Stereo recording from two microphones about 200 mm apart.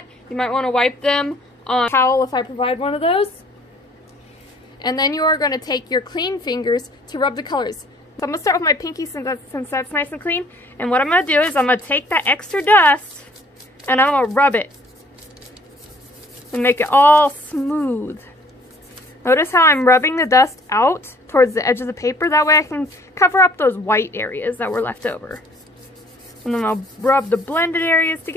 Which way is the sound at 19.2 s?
10° left (ahead or behind).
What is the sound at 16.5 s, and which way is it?
A woman's voice, 10° left (ahead or behind).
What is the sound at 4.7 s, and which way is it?
A woman's voice, 20° left (ahead or behind).